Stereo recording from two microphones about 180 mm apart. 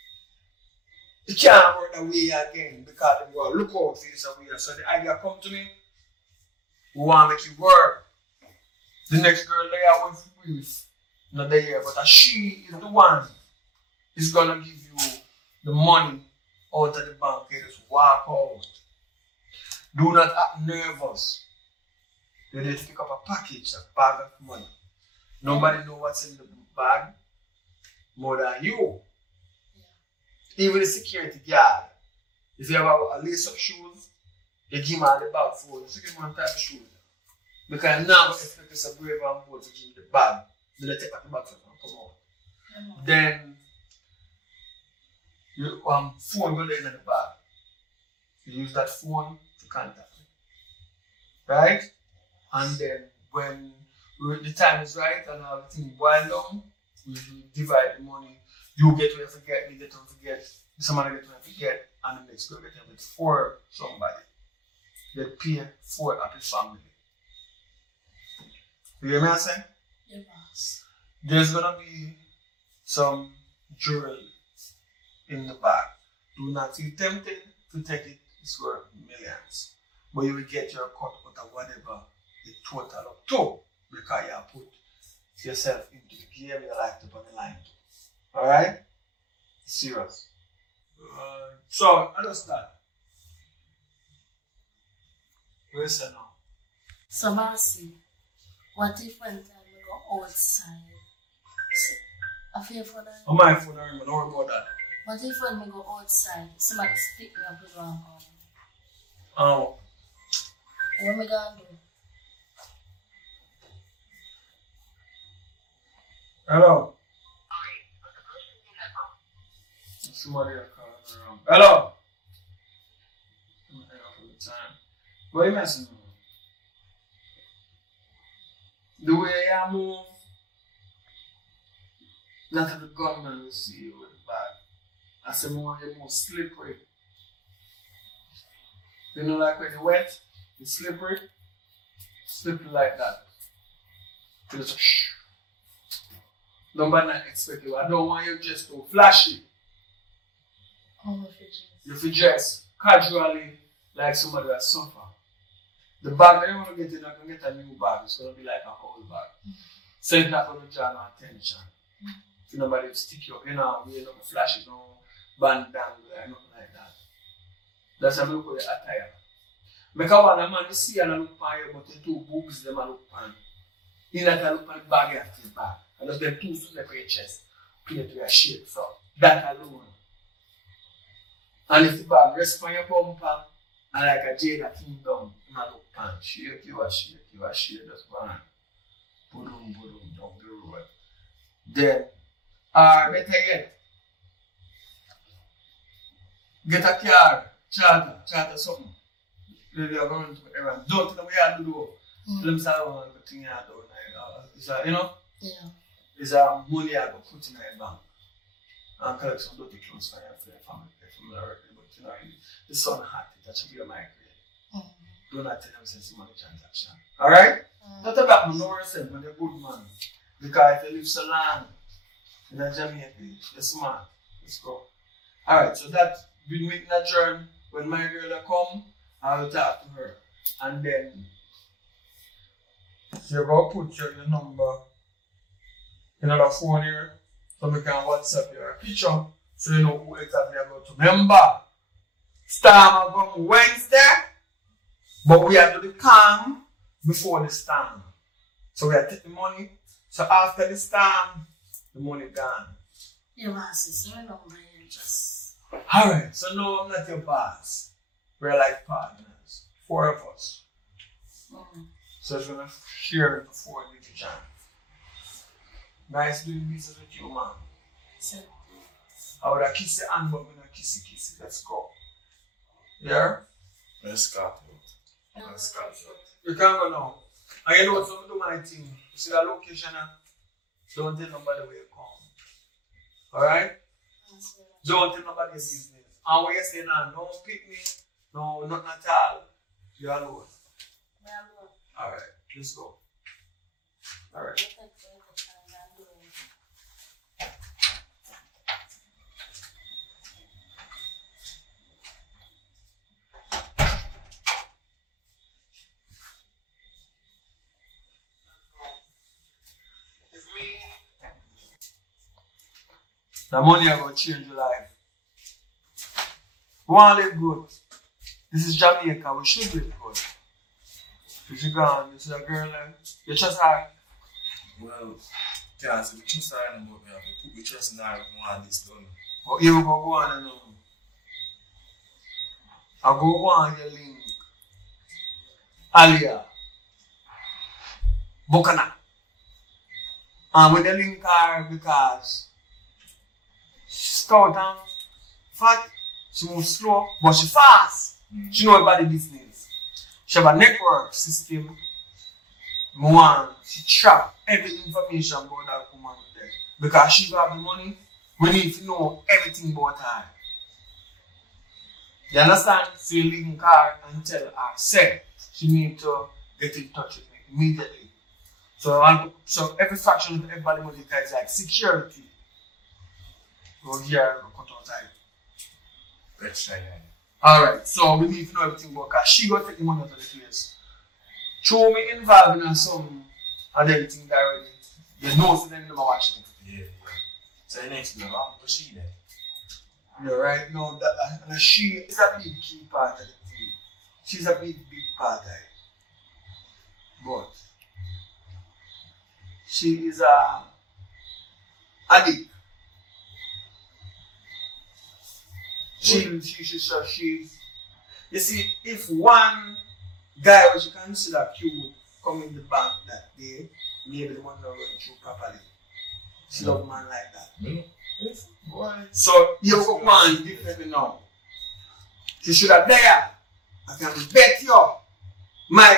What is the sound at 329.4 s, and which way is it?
Speech, 20° left (ahead or behind).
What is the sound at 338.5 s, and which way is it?
A man's voice, 20° left (ahead or behind).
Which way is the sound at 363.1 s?
15° left (ahead or behind).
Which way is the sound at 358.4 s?
15° left (ahead or behind).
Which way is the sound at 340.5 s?
20° left (ahead or behind).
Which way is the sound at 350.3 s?
10° left (ahead or behind).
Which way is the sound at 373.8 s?
15° left (ahead or behind).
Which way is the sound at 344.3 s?
15° left (ahead or behind).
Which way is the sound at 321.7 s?
15° left (ahead or behind).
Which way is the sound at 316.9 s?
15° left (ahead or behind).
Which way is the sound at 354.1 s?
15° left (ahead or behind).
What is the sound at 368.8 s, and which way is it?
A man's voice, 10° left (ahead or behind).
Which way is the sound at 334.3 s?
25° left (ahead or behind).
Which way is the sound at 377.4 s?
10° left (ahead or behind).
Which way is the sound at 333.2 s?
25° left (ahead or behind).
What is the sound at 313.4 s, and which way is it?
Speech, 20° left (ahead or behind).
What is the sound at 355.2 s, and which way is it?
A man's voice, 20° left (ahead or behind).